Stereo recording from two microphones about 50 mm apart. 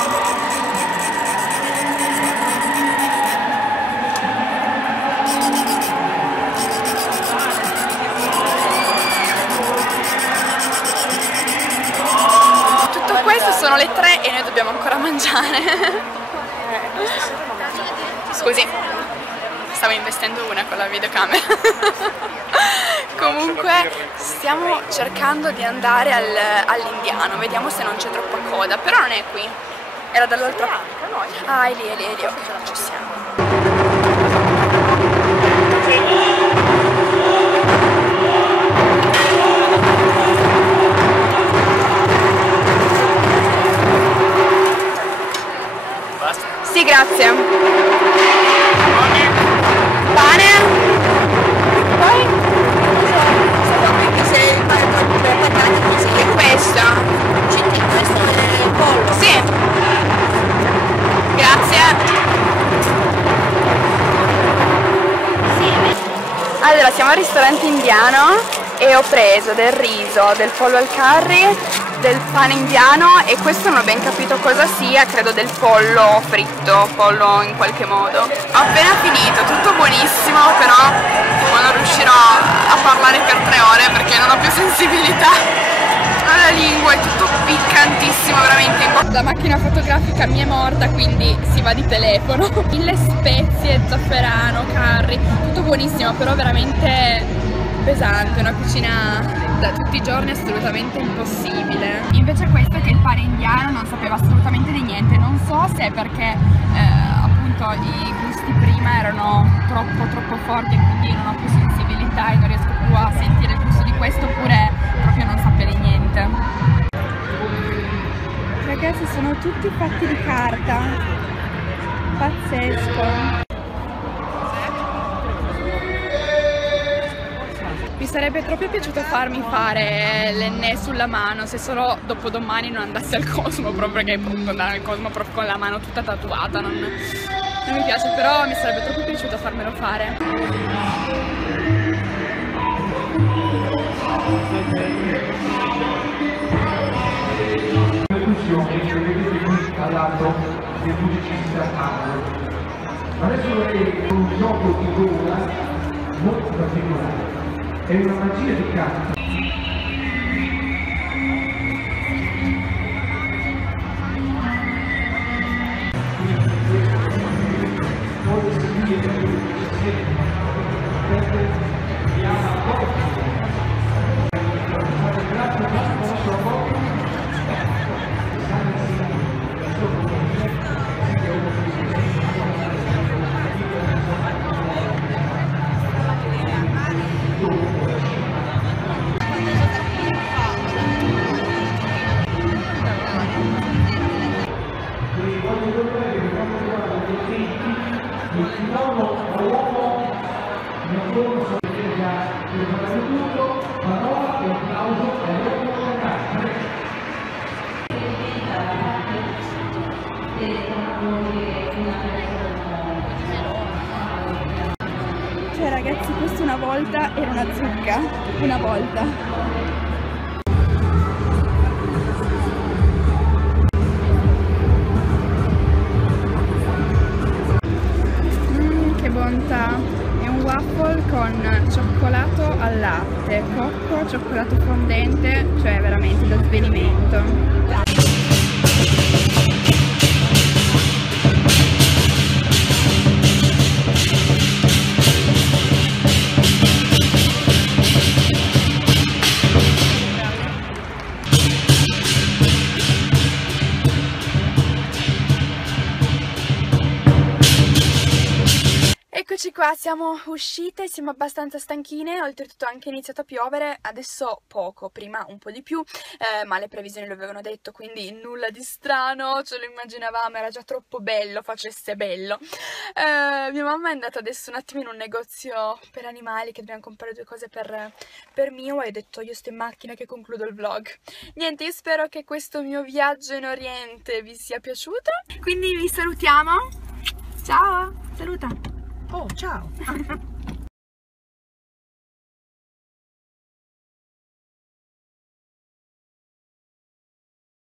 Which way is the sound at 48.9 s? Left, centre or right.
Centre.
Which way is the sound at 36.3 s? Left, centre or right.
Centre.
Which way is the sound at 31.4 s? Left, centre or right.
Centre.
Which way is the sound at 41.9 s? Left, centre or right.
Centre.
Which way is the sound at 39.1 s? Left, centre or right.
Centre.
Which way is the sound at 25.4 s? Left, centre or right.
Centre.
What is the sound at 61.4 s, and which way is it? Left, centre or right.
Speech, centre.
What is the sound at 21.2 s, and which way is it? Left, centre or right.
Speech, centre.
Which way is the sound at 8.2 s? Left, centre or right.
Centre.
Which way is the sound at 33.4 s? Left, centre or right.
Centre.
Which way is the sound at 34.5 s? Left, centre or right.
Centre.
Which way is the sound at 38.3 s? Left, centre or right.
Centre.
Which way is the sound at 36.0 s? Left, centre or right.
Centre.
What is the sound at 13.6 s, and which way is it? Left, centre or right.
A woman's voice, centre.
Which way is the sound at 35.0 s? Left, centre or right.
Centre.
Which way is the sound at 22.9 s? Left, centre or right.
Centre.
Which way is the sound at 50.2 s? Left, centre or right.
Centre.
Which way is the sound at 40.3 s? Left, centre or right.
Centre.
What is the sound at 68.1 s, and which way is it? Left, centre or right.
Speech, centre.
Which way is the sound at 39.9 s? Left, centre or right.
Centre.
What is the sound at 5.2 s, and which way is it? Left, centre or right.
Music, centre.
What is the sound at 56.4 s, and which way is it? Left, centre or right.
Speech, centre.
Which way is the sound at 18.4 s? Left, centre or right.
Centre.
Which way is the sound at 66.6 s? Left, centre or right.
Centre.